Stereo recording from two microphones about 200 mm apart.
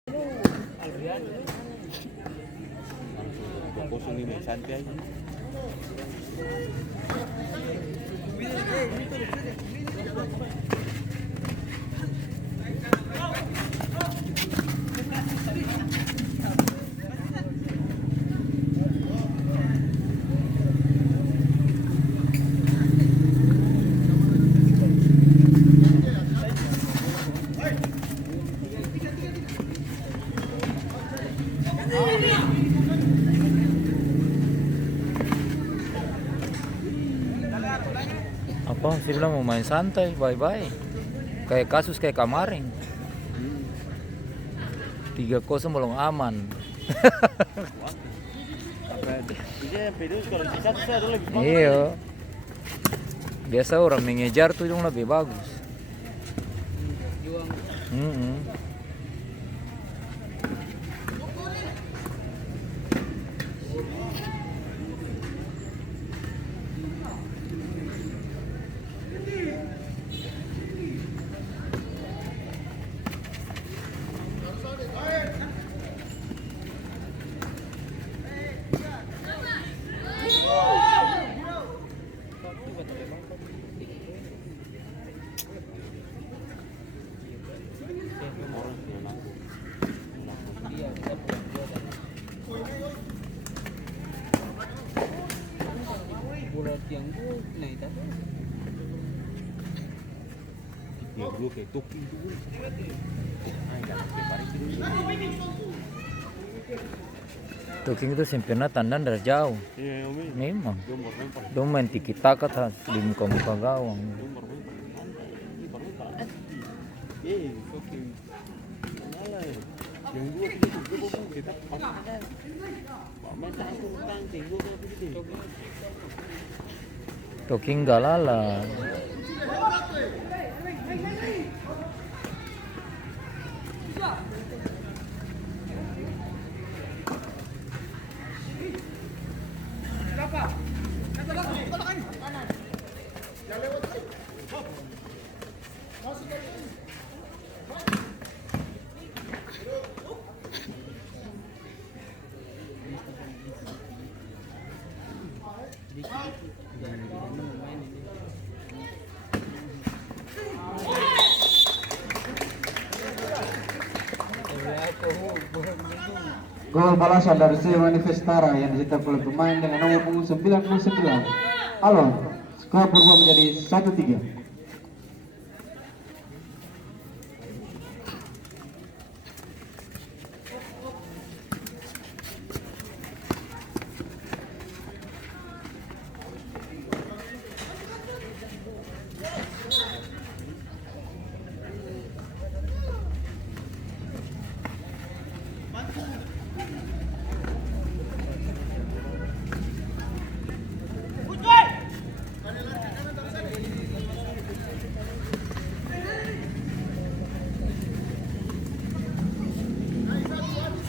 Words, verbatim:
Kosong ini santai aja. Apa sih bilang mau main santai, bye-bye. Kayak kasus kayak kemarin. tiga kosong belum aman. Iya. Biasa orang mengejar tuh yang lebih bagus. Mm-hmm. Yang gue naik tadi. Ya gue kayak topi itu. Toking itu sempurna tandang dari jauh. Memang. Dia main tiki-taka di muka-muka gawang. Yang gue itu gue pun kita pakai. Main tanggung tanggung gue begitu. Toking galala. Gol balasan dari Sewa Manifestara yang dicetak oleh pemain dengan nomor punggung sembilan puluh sembilan. Alon, skor berubah menjadi satu tiga.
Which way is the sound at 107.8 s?
15° left (ahead or behind).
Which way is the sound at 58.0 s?
10° left (ahead or behind).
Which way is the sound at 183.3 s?
Centre (ahead or behind).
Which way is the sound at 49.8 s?
45° left (ahead or behind).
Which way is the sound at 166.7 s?
5° right (ahead or behind).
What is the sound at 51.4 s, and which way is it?
Speech, 5° left (ahead or behind).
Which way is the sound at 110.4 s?
10° left (ahead or behind).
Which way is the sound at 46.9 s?
Centre (ahead or behind).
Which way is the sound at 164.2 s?
20° right (ahead or behind).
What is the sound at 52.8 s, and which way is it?
Clip-clop, 15° right (ahead or behind).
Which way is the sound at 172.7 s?
10° left (ahead or behind).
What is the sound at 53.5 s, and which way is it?
Speech, 5° left (ahead or behind).